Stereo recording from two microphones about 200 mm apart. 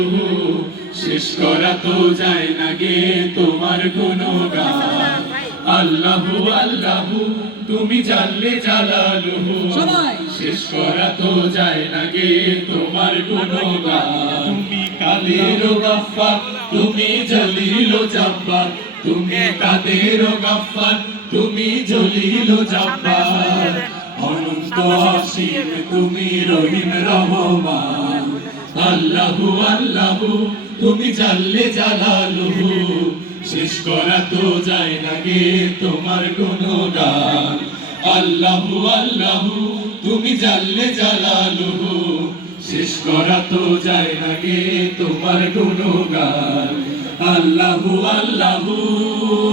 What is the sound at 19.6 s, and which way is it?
Chant, 45° right (ahead or behind).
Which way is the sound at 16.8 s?
45° right (ahead or behind).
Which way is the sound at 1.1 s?
55° right (ahead or behind).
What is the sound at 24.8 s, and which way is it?
Chant, 50° right (ahead or behind).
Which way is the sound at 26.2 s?
45° right (ahead or behind).